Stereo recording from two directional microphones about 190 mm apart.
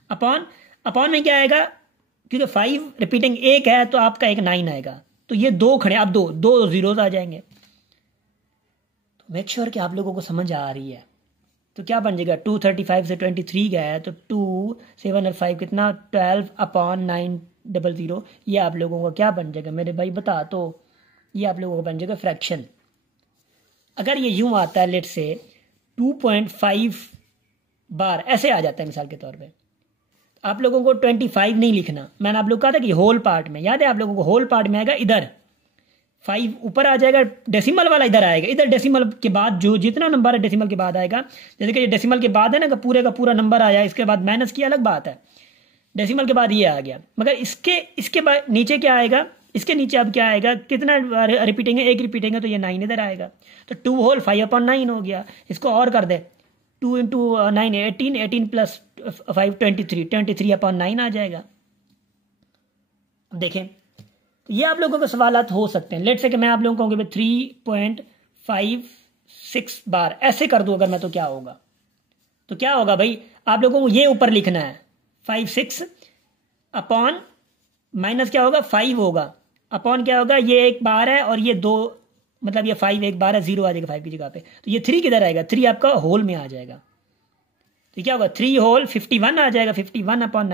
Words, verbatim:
Upon upon में क्या आएगा, क्योंकि फाइव रिपीटिंग एक है तो आपका एक नाइन आएगा, तो ये दो खड़े, अब दो दो जीरोज आ जाएंगे। तो मेक श्योर कि आप लोगों को समझ आ रही है। तो क्या बन जाएगा, टू थर्टी फाइव से ट्वेंटी थ्री गया है तो टू सेवन और फाइव कितना, twelve upon nine double zero. ये आप लोगों को क्या बन जाएगा मेरे भाई बता, तो ये आप लोगों को बन जाएगा फ्रैक्शन। अगर ये यूं आता है लेट से टू पॉइंट फाइव बार ऐसे आ जाता है मिसाल के तौर पे, आप लोगों को ट्वेंटी फाइव नहीं लिखना। मैंने आप लोग कहा था कि होल पार्ट में, याद है आप लोगों को, होल पार्ट में आएगा इधर फाइव ऊपर आ जाएगा, डेसिमल वाला इधर आएगा, इधर डेसिमल के बाद जो जितना नंबर है डेसिमल के बाद आएगा। जैसे कि ये डेसिमल के बाद है ना, पूरे का पूरा नंबर आया, इसके बाद माइनस की अलग बात है, डेसिमल के बाद ये आ गया। मगर इसके इसके बाद नीचे क्या आएगा, इसके नीचे अब क्या आएगा, कितना रिपीटिंग है, एक रिपीटिंग है तो ये नाइन इधर आएगा, तो to whole five upon nine हो गया। इसको और कर दे, two into nine eighteen, eighteen plus five twenty three, twenty three upon nine आ जाएगा। अब देखें तो ये आप लोगों के सवालात हो सकते हैं। लेट से कि मैं आप लोगों को कहूँगा थ्री पॉइंट फाइव सिक्स बार ऐसे कर दूँ अगर मैं, तो क्या होगा, तो क्या होगा भाई, आप लोगों को ये ऊपर लिखना है फाइव सिक्स अपॉन माइनस क्या होगा, फाइव होगा, अपॉन क्या होगा, ये एक बार है और ये दो, मतलब ये फाइव एक बार है, जीरो आ जाएगा फाइव की जगह पे, तो ये थ्री किधर आएगा, थ्री आपका होल में आ जाएगा, तो क्या होगा, थ्री होल फिफ्टी वन आ जाएगा, फिफ्टी वन अपॉन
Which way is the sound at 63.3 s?
20° right (ahead or behind).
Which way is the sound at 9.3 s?
30° right (ahead or behind).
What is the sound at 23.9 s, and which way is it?
A man's voice, 30° right (ahead or behind).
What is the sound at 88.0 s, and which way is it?
Speech, 35° right (ahead or behind).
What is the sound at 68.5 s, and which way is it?
Speech, 30° right (ahead or behind).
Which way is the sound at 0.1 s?
40° right (ahead or behind).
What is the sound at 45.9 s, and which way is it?
A woman's voice, 35° right (ahead or behind).